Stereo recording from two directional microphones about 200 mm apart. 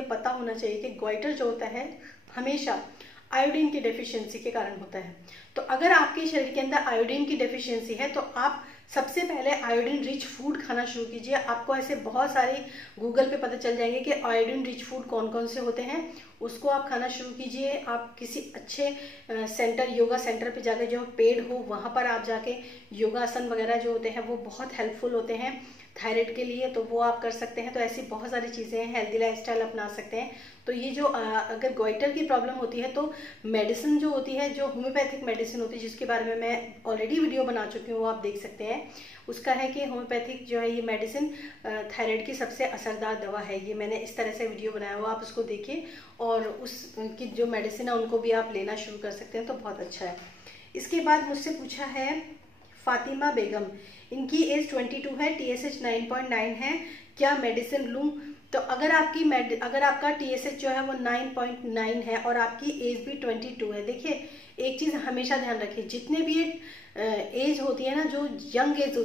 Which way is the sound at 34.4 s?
5° left (ahead or behind).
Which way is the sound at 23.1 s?
5° left (ahead or behind).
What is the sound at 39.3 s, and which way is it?
A woman's voice, 5° left (ahead or behind).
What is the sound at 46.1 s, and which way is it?
A woman's voice, 5° left (ahead or behind).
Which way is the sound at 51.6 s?
10° left (ahead or behind).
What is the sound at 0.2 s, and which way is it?
A woman's voice, 5° left (ahead or behind).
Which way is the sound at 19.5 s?
5° left (ahead or behind).